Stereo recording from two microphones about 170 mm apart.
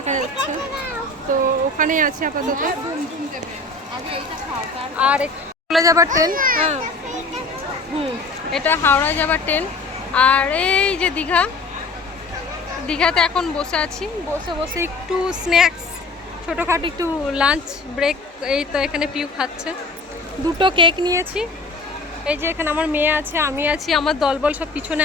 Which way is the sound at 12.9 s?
5° left (ahead or behind).